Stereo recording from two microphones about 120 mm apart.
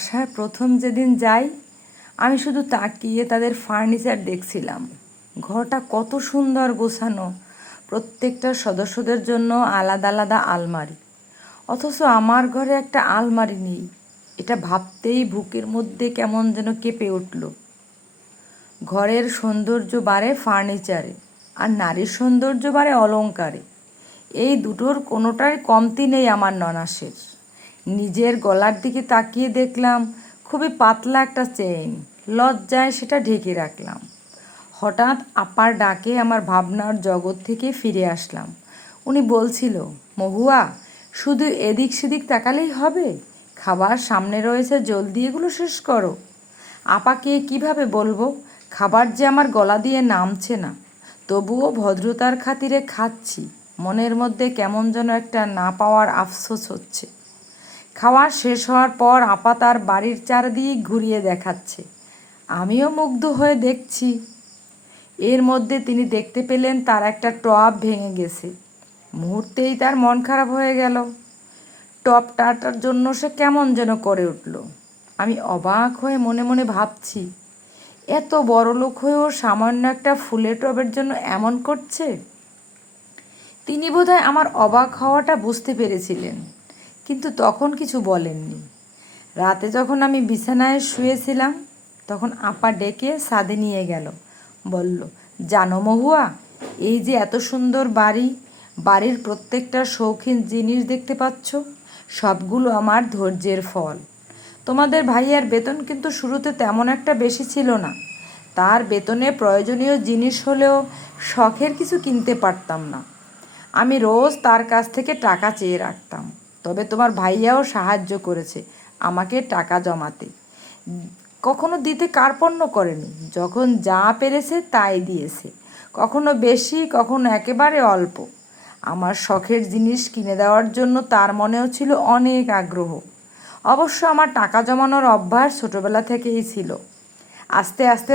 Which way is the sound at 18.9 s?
25° left (ahead or behind).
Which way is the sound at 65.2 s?
25° left (ahead or behind).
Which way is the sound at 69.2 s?
25° left (ahead or behind).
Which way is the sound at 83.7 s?
30° left (ahead or behind).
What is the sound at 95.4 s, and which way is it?
Speech, 25° left (ahead or behind).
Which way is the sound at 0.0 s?
20° left (ahead or behind).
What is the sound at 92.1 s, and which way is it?
Speech, 25° left (ahead or behind).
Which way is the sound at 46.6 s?
30° left (ahead or behind).